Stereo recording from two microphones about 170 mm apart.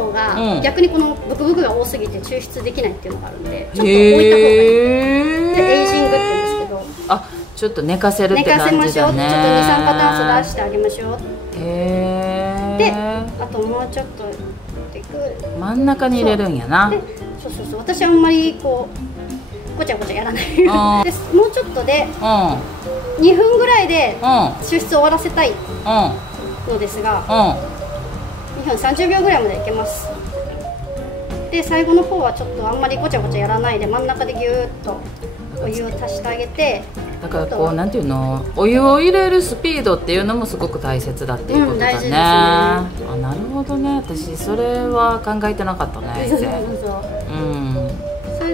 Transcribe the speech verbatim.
が、うん、逆にこのブクブクが多すぎて抽出できないっていうのがあるんで、ちょっと置いた方がいい。でエイジングって言うんですけど、あ、ちょっと寝かせるって感じだね。寝かせましょう。ちょっと二酸化炭素出してあげましょう。へえ。で、あともうちょっとでく真ん中に入れるんやな。そう、そうそうそう。私はあんまりこうごちゃごちゃやらないで、もうちょっとでにふんぐらいで抽出終わらせたいのですが、にふんさんじゅうびょうぐらいまでいけます。で最後の方はちょっとあんまりごちゃごちゃやらないで、真ん中でぎゅーっとお湯を足してあげて、だからこうなんていうの、お湯を入れるスピードっていうのもすごく大切だっていうことだね。うん、大事ですね。あ、なるほどね。私それは考えてなかったね。そうそうそう。うん。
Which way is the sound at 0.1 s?
60° left (ahead or behind).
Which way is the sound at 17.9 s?
50° left (ahead or behind).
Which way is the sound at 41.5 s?
65° left (ahead or behind).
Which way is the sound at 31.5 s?
50° left (ahead or behind).